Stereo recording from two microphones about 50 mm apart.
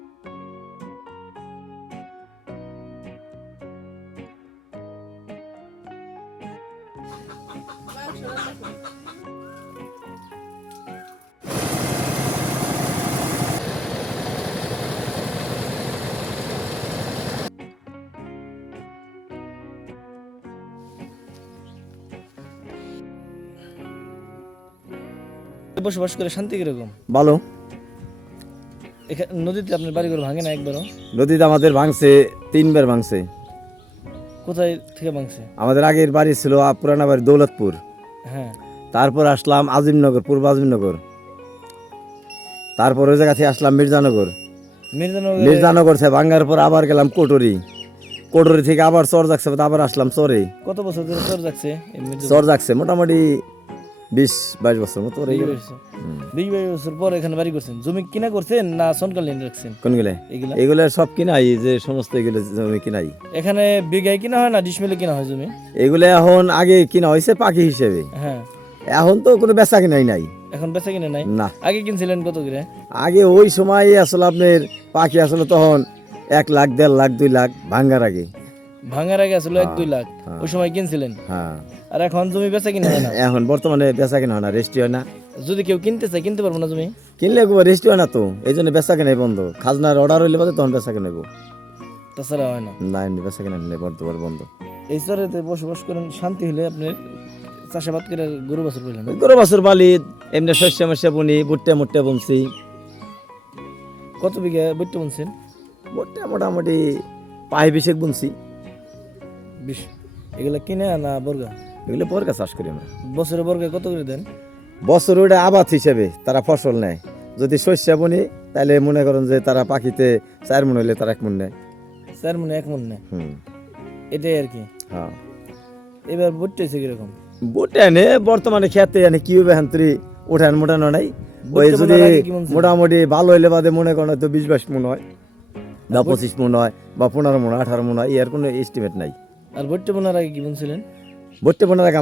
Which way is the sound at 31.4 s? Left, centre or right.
Right.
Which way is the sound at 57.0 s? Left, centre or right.
Right.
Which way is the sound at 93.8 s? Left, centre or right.
Right.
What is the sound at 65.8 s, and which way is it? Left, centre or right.
Speech, right.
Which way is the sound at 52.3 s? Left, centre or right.
Right.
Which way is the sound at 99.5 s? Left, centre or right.
Centre.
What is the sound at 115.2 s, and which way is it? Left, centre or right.
Speech, right.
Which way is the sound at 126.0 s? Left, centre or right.
Right.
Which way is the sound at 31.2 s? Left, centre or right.
Right.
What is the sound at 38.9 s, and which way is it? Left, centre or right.
Speech, right.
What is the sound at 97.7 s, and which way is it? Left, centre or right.
Speech, right.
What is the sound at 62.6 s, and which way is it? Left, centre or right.
Speech, right.